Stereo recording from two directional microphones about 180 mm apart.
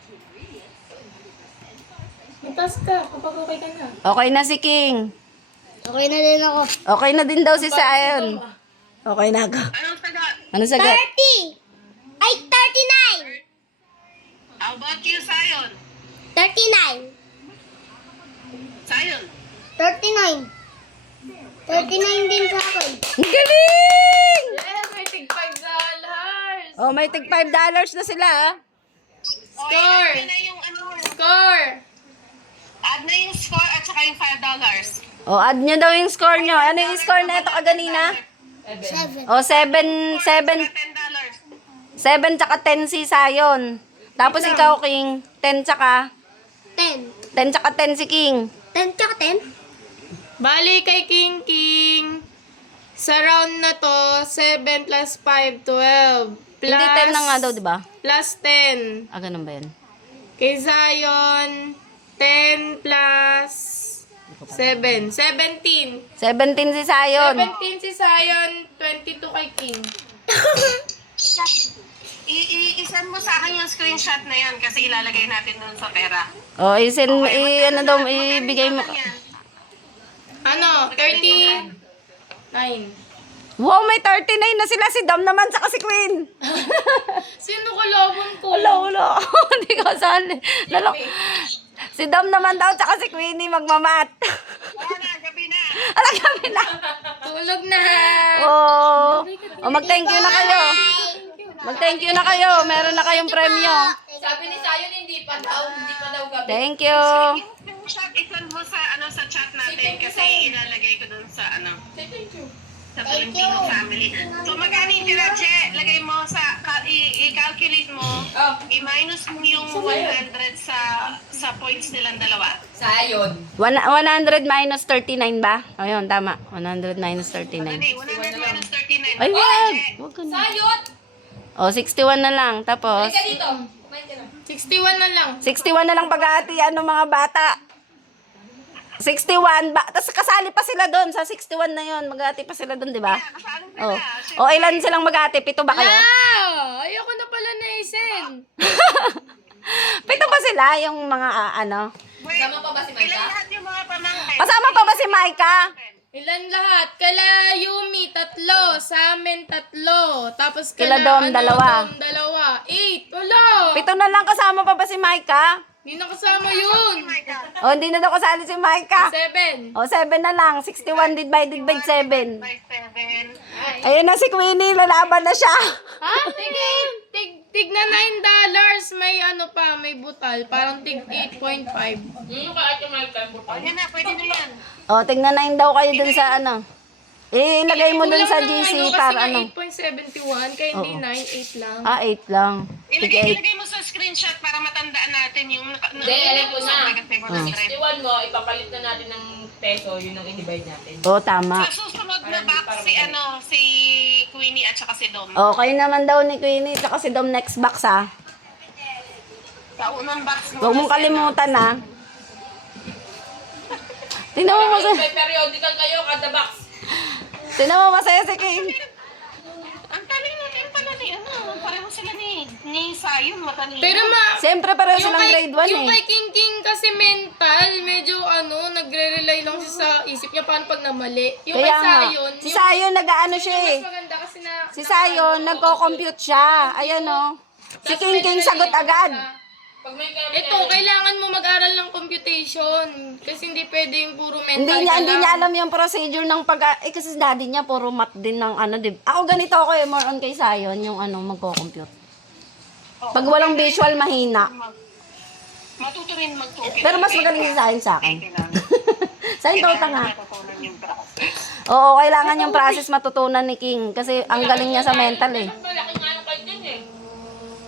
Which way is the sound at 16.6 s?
25° left (ahead or behind).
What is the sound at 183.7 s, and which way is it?
A woman's voice, 25° left (ahead or behind).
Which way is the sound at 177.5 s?
55° left (ahead or behind).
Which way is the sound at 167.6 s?
10° right (ahead or behind).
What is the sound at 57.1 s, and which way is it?
A woman's voice, centre (ahead or behind).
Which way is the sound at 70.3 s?
55° left (ahead or behind).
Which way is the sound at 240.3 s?
65° left (ahead or behind).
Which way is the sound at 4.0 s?
10° right (ahead or behind).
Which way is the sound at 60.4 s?
70° left (ahead or behind).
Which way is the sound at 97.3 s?
55° left (ahead or behind).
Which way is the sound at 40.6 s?
20° left (ahead or behind).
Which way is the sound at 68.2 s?
70° left (ahead or behind).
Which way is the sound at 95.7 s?
10° right (ahead or behind).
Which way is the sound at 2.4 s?
60° left (ahead or behind).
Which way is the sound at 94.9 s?
20° left (ahead or behind).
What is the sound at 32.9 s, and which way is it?
A woman's voice, 25° left (ahead or behind).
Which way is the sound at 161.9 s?
50° left (ahead or behind).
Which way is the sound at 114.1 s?
15° left (ahead or behind).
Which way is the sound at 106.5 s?
10° right (ahead or behind).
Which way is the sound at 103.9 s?
60° left (ahead or behind).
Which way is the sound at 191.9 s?
15° right (ahead or behind).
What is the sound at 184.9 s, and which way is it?
A woman's voice, 15° right (ahead or behind).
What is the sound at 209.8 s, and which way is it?
A man's voice, 25° left (ahead or behind).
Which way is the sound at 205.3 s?
10° right (ahead or behind).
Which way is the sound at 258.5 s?
20° right (ahead or behind).